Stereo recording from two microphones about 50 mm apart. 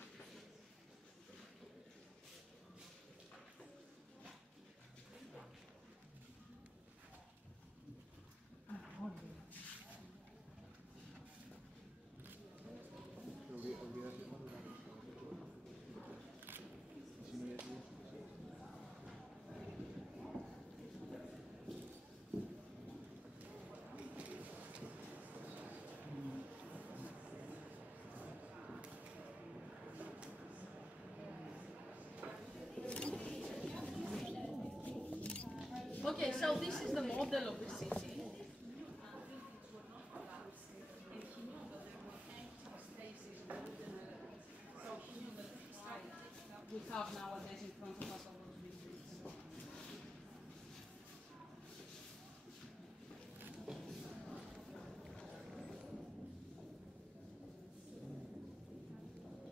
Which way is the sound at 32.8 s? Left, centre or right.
Left.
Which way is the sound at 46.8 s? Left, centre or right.
Centre.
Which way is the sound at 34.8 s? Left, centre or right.
Left.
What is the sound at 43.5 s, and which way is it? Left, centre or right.
Chopping, right.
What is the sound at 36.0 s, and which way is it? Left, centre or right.
A woman's voice, centre.